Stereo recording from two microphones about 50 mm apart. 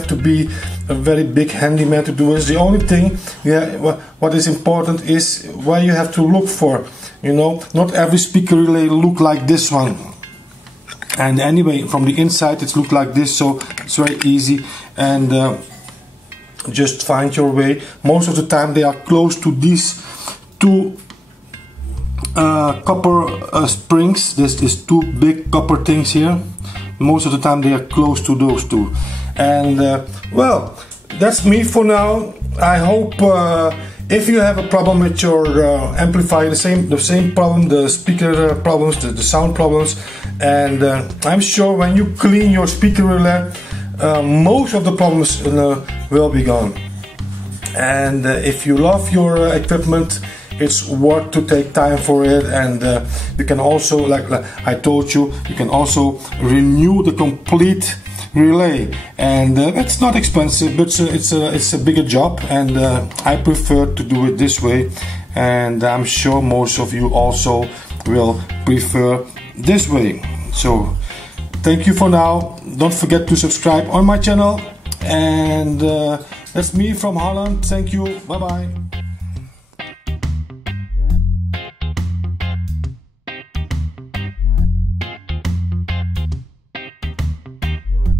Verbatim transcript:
to be a very big handyman to do it. The only thing, yeah, what is important is where you have to look for. You know, not every speaker relay look like this one. And anyway, from the inside it looks like this, so it's very easy. And uh, just find your way. Most of the time they are close to these two uh, copper uh, springs. There's these two big copper things here. Most of the time they are close to those two. And uh, well, that's me for now. I hope uh, if you have a problem with your uh, amplifier, the same the same problem, the speaker problems, the, the sound problems, and uh, I'm sure when you clean your speaker relay, uh, most of the problems uh, will be gone. And uh, if you love your uh, equipment, it's worth to take time for it. And uh, you can also, like, like I told you, you can also renew the complete relay, and uh, it's not expensive, but it's a, it's a, it's a bigger job, and uh, I prefer to do it this way, and I'm sure most of you also will prefer this way. So thank you for now. Don't forget to subscribe on my channel, and uh, that's me from Holland. Thank you. Bye bye.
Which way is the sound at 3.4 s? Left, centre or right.
Centre.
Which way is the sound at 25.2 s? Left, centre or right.
Centre.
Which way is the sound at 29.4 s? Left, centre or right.
Centre.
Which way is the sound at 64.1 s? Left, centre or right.
Centre.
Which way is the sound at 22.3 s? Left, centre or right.
Centre.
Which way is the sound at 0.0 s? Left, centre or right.
Centre.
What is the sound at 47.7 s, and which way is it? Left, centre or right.
Speech, centre.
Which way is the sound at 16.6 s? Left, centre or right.
Centre.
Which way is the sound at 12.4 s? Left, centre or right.
Centre.